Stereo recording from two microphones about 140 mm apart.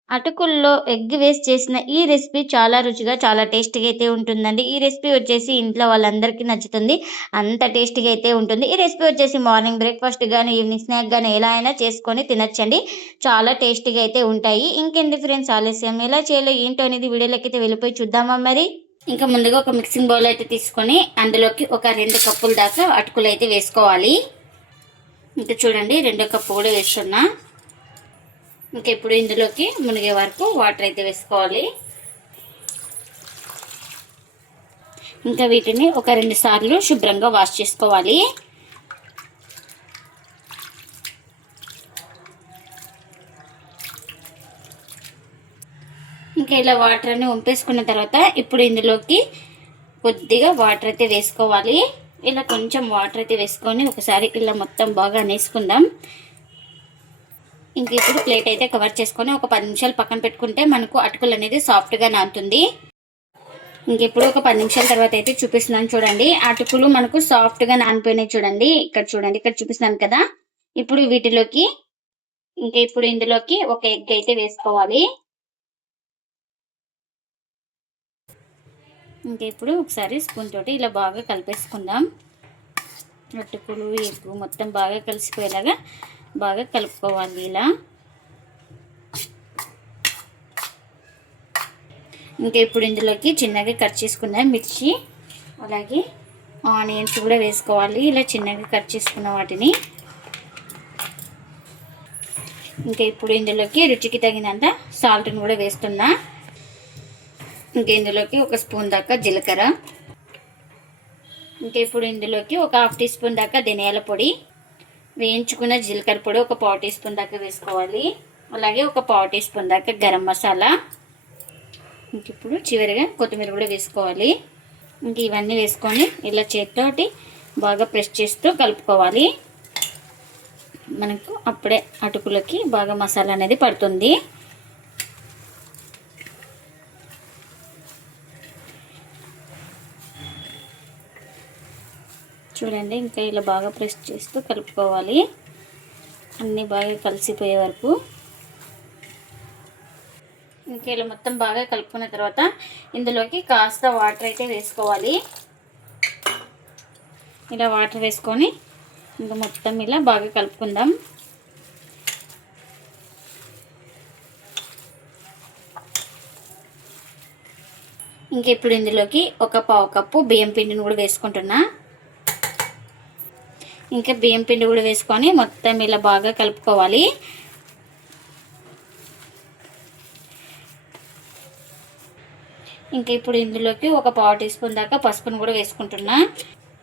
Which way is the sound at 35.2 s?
50° right (ahead or behind).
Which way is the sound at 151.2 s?
30° right (ahead or behind).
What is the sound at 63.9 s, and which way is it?
Speech, 70° right (ahead or behind).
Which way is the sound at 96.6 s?
60° right (ahead or behind).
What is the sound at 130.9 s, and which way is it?
A woman's voice, 50° right (ahead or behind).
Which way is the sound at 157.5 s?
45° right (ahead or behind).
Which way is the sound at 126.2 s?
50° right (ahead or behind).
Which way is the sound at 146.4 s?
50° right (ahead or behind).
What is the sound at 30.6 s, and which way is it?
A woman's voice, 85° right.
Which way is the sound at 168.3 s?
70° right (ahead or behind).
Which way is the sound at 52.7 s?
55° right (ahead or behind).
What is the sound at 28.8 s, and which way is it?
A woman's voice, 80° right.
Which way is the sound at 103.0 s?
70° right (ahead or behind).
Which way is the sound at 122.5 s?
80° right.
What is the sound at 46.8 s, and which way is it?
Speech, 90° right.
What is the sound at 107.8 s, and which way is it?
Speech, 80° right.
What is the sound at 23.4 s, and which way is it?
A woman's voice, 80° right.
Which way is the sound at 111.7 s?
55° right (ahead or behind).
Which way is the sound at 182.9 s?
40° right (ahead or behind).